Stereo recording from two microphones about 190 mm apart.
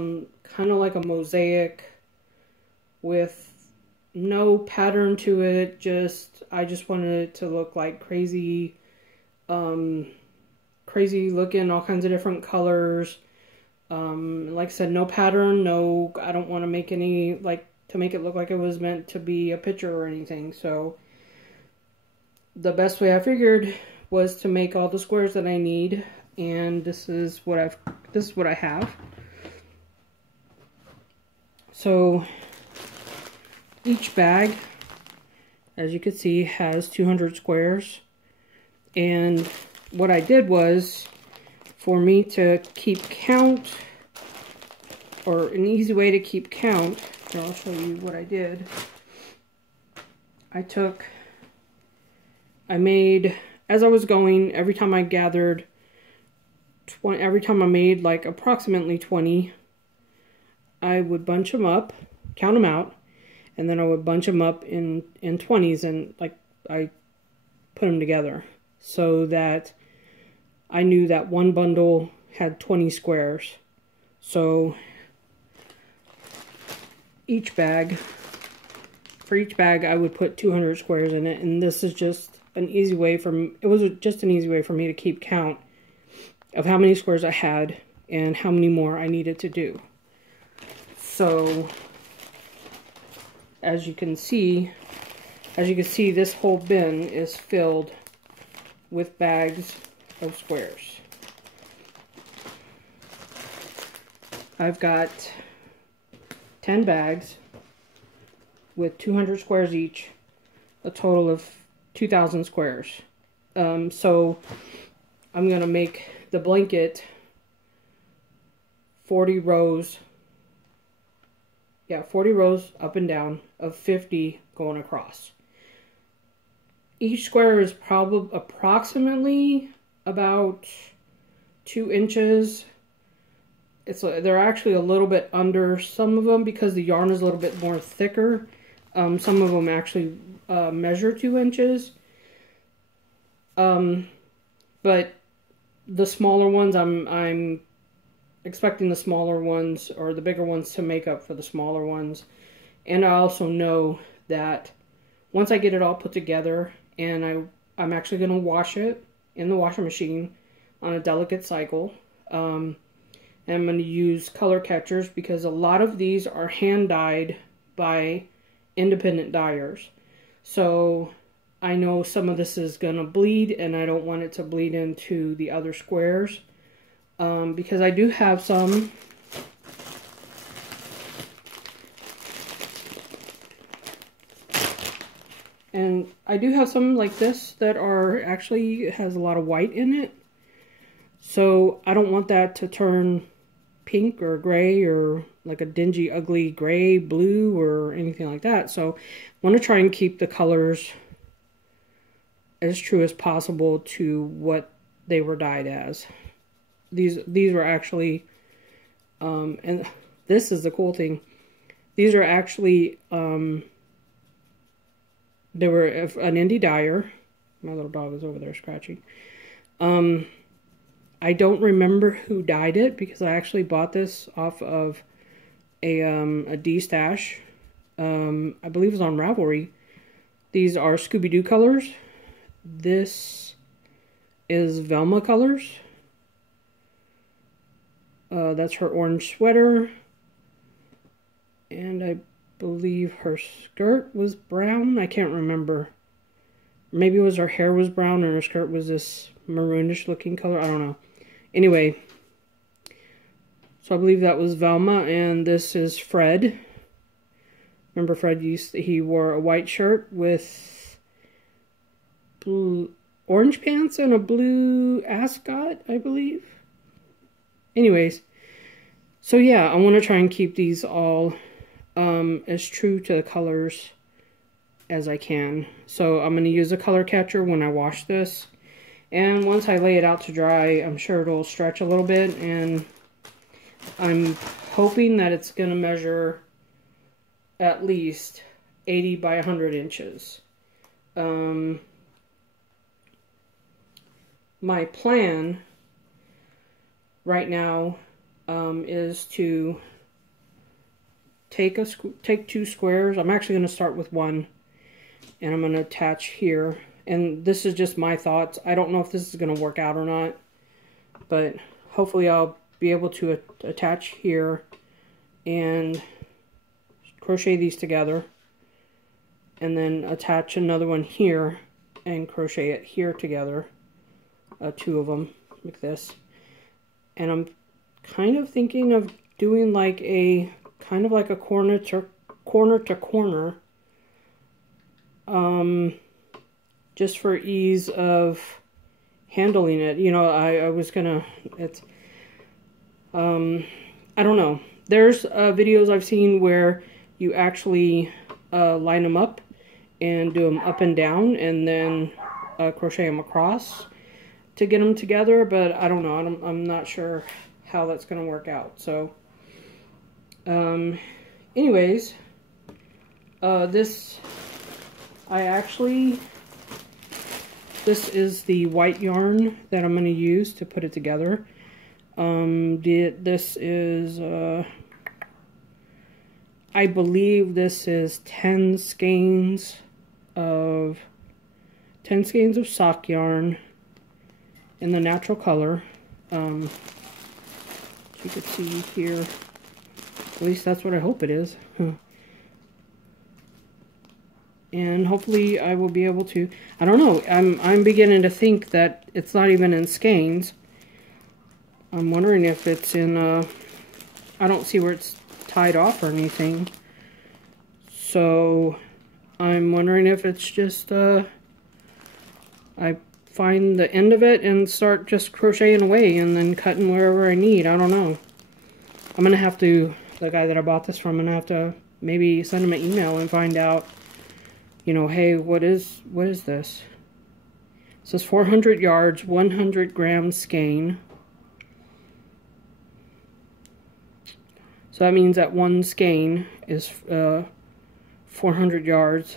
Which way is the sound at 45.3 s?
50° right (ahead or behind).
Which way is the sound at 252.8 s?
45° right (ahead or behind).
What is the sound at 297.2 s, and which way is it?
Speech, 55° right (ahead or behind).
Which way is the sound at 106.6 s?
50° right (ahead or behind).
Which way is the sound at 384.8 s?
45° right (ahead or behind).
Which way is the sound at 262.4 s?
45° right (ahead or behind).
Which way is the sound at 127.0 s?
50° right (ahead or behind).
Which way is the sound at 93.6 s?
35° right (ahead or behind).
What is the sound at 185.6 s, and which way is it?
Speech, 55° right (ahead or behind).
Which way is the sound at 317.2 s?
45° right (ahead or behind).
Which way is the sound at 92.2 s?
35° right (ahead or behind).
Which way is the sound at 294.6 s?
55° right (ahead or behind).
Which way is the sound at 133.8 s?
50° right (ahead or behind).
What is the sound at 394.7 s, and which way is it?
Speech, 40° right (ahead or behind).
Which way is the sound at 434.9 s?
50° right (ahead or behind).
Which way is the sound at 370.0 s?
40° right (ahead or behind).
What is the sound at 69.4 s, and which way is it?
Speech, 40° right (ahead or behind).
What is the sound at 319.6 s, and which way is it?
Speech, 45° right (ahead or behind).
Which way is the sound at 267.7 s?
45° right (ahead or behind).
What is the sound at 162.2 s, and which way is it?
Speech, 50° right (ahead or behind).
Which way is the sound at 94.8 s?
40° right (ahead or behind).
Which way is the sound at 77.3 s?
55° right (ahead or behind).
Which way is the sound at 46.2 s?
50° right (ahead or behind).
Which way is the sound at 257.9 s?
40° right (ahead or behind).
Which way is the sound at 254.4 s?
45° right (ahead or behind).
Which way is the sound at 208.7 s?
40° right (ahead or behind).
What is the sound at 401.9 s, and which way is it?
Speech, 55° right (ahead or behind).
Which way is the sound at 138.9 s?
55° right (ahead or behind).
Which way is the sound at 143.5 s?
50° right (ahead or behind).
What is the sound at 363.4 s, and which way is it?
Speech, 55° right (ahead or behind).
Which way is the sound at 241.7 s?
45° right (ahead or behind).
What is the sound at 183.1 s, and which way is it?
Crumpling, 40° right (ahead or behind).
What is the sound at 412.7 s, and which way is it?
Speech, 50° right (ahead or behind).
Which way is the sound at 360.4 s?
55° right (ahead or behind).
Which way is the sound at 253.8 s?
45° right (ahead or behind).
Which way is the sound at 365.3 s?
35° right (ahead or behind).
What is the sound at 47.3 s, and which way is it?
Speech, 30° right (ahead or behind).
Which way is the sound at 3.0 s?
50° right (ahead or behind).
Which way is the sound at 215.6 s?
45° right (ahead or behind).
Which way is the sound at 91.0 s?
55° right (ahead or behind).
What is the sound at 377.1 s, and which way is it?
Speech, 45° right (ahead or behind).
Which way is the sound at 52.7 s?
50° right (ahead or behind).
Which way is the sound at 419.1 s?
45° right (ahead or behind).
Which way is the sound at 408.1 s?
50° right (ahead or behind).